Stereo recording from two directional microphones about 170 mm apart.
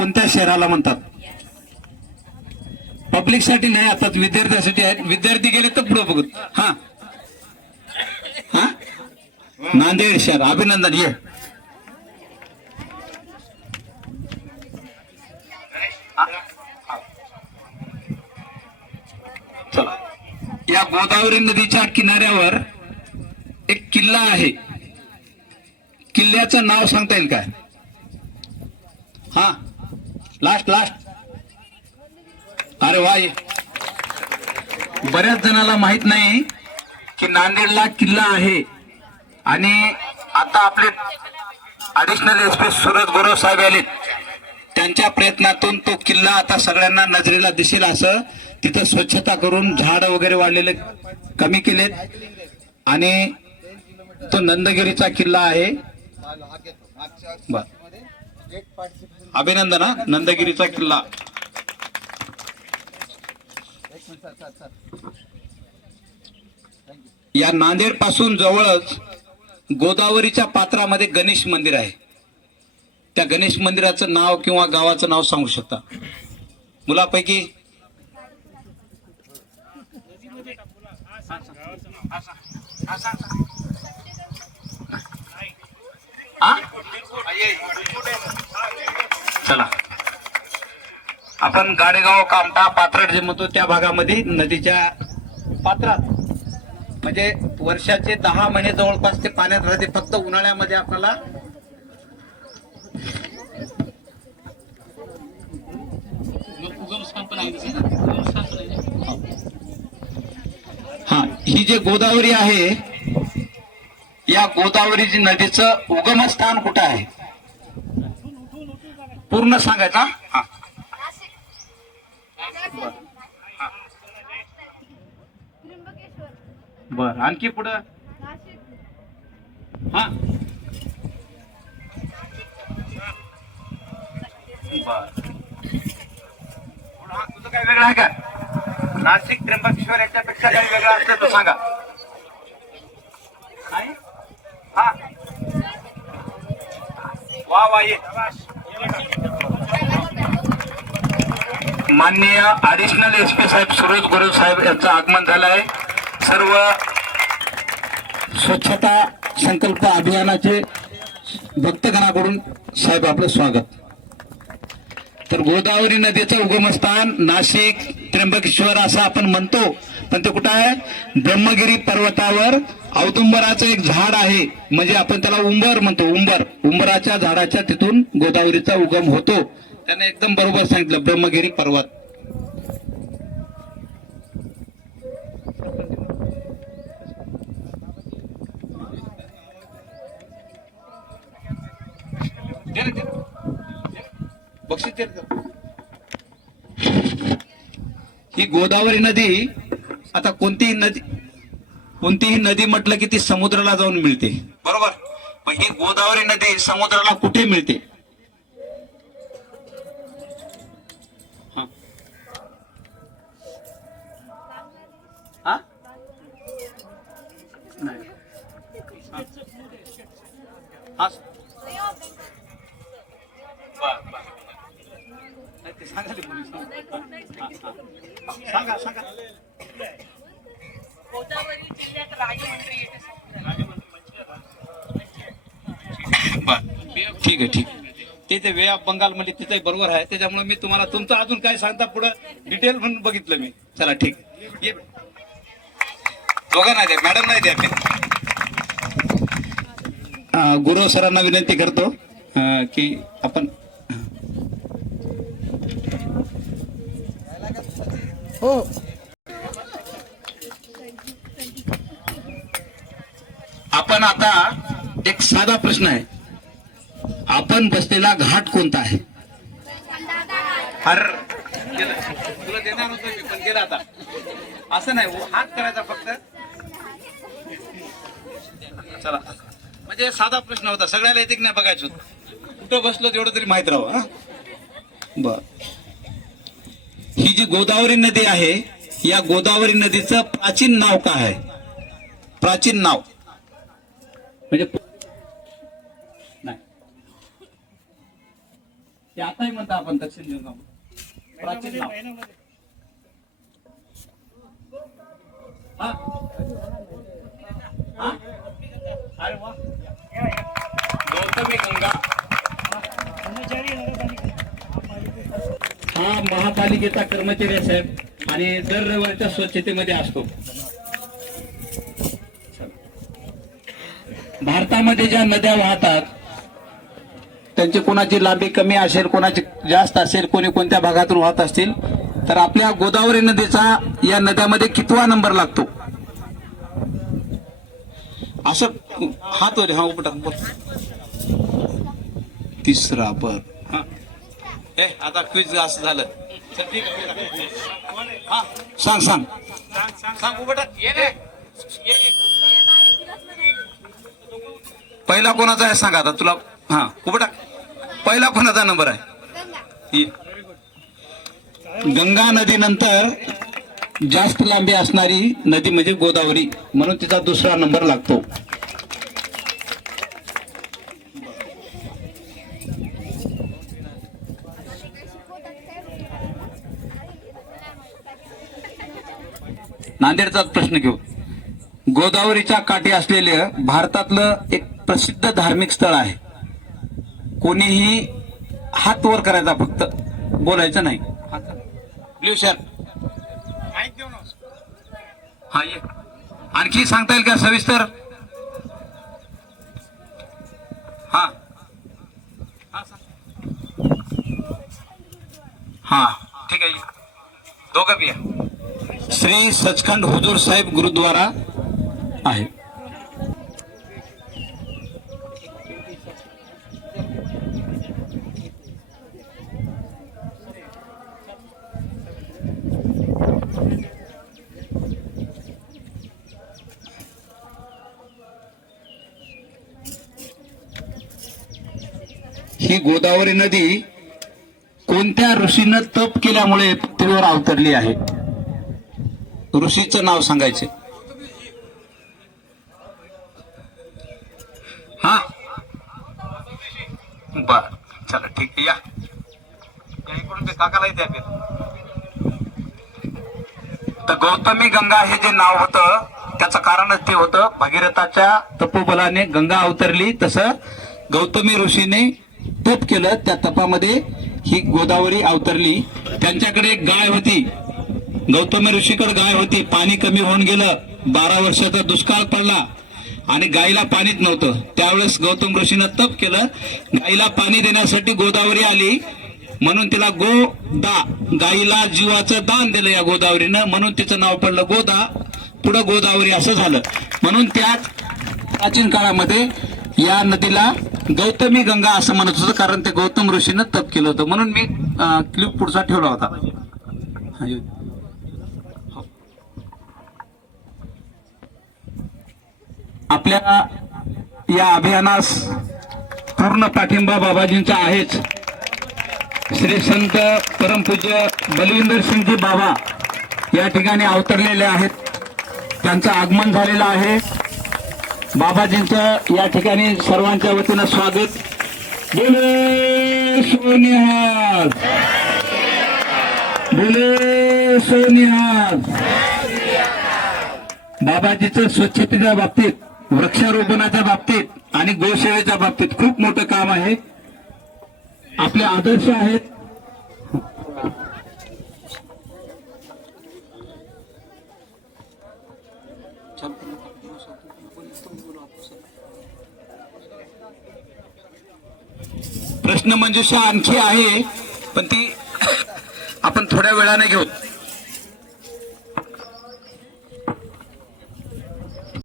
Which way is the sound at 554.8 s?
35° right (ahead or behind).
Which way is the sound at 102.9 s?
70° right (ahead or behind).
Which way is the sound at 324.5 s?
65° right (ahead or behind).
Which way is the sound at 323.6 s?
40° right (ahead or behind).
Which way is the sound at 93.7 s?
35° right (ahead or behind).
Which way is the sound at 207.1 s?
45° right (ahead or behind).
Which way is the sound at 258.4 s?
15° right (ahead or behind).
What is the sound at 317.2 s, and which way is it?
Speech, 80° right.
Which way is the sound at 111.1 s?
50° right (ahead or behind).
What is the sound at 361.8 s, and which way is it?
Speech, 45° right (ahead or behind).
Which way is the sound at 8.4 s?
45° right (ahead or behind).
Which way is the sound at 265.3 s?
65° right (ahead or behind).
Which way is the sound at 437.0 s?
25° right (ahead or behind).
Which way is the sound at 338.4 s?
40° right (ahead or behind).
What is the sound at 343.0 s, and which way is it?
A man's voice, 25° right (ahead or behind).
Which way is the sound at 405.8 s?
5° right (ahead or behind).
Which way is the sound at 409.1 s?
30° right (ahead or behind).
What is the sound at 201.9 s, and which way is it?
Speech, 45° right (ahead or behind).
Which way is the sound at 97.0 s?
80° right.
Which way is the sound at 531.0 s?
25° right (ahead or behind).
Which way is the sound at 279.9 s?
30° right (ahead or behind).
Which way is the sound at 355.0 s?
20° right (ahead or behind).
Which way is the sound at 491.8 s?
40° right (ahead or behind).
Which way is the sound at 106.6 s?
45° right (ahead or behind).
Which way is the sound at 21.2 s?
45° right (ahead or behind).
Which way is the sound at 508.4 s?
35° right (ahead or behind).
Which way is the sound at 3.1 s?
50° right (ahead or behind).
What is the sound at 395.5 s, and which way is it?
A man's voice, centre (ahead or behind).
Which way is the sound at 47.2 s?
50° right (ahead or behind).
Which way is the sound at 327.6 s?
20° right (ahead or behind).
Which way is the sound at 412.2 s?
20° right (ahead or behind).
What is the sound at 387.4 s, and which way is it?
A man's voice, 15° right (ahead or behind).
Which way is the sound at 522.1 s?
50° right (ahead or behind).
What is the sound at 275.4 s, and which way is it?
A man's voice, centre (ahead or behind).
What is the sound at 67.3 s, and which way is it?
A man's voice, 45° right (ahead or behind).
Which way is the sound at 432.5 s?
65° right (ahead or behind).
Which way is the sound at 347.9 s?
35° right (ahead or behind).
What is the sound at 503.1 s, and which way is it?
A man's voice, 25° right (ahead or behind).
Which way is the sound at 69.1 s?
50° right (ahead or behind).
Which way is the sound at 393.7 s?
5° right (ahead or behind).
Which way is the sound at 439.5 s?
40° right (ahead or behind).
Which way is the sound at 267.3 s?
60° right (ahead or behind).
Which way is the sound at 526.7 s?
25° right (ahead or behind).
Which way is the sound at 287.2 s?
45° right (ahead or behind).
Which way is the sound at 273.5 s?
35° left (ahead or behind).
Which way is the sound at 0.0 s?
50° right (ahead or behind).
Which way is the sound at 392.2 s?
35° right (ahead or behind).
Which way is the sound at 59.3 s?
45° right (ahead or behind).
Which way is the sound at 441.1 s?
15° right (ahead or behind).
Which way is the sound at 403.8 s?
Centre (ahead or behind).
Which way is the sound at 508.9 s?
50° right (ahead or behind).